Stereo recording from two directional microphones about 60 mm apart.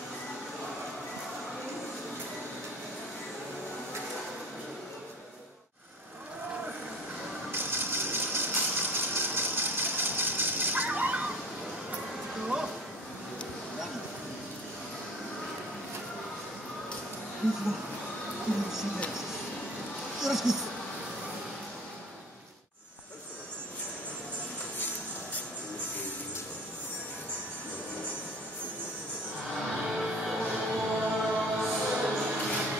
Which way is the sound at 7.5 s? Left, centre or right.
Right.